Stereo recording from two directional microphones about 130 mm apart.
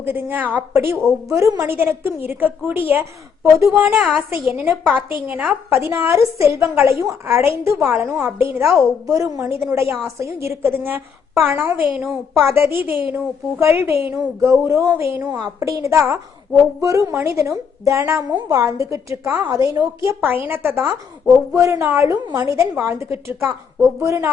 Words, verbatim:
போகுதுங்க. அப்படி ஒவ்வொரு மனிதனுக்கும் இருக்கக்கூடிய பொதுவான ஆசை என்னன்னு பார்த்தீங்கன்னா பதினாறு செல்வங்களையும் அடைந்து வாழணும் அப்படின்னு தான் ஒவ்வொரு மனிதனுடைய ஆசையும் இருக்குதுங்க. பணம் வேணும், பதவி வேணும், புகழ் வேணும், கௌரவம் வேணும் அப்படின்னு தான் ஒவ்வொரு மனிதனும் தினமும் வாழ்ந்துகிட்டு இருக்கான். அதை நோக்கிய பயணத்தை தான் ஒவ்வொரு நாளும் மனிதன் வாழ்ந்துகிட்டு இருக்கான். ஒவ்வொரு நாள்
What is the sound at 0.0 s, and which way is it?
A woman's voice, 15° right (ahead or behind).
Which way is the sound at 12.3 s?
20° right (ahead or behind).